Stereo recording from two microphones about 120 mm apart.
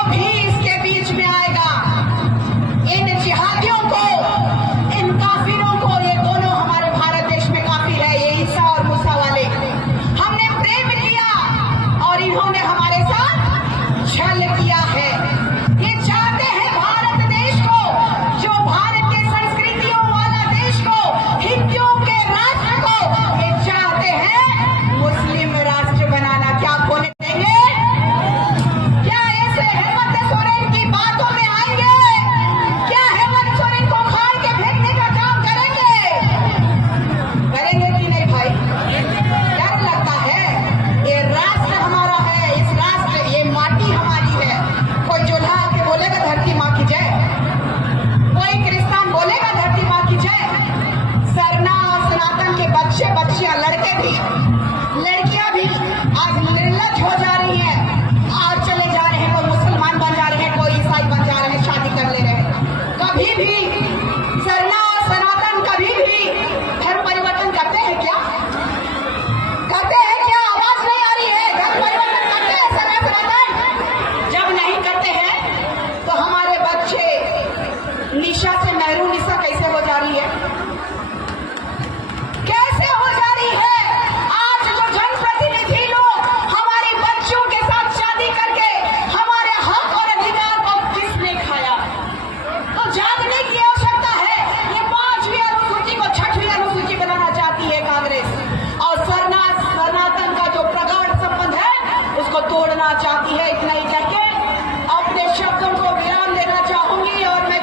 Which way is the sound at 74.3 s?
45° left (ahead or behind).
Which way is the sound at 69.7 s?
40° left (ahead or behind).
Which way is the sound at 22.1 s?
45° left (ahead or behind).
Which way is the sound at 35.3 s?
45° left (ahead or behind).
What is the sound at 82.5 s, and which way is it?
Chatter, 45° left (ahead or behind).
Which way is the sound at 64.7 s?
40° left (ahead or behind).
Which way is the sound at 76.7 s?
45° left (ahead or behind).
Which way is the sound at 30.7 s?
45° left (ahead or behind).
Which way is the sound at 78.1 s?
45° left (ahead or behind).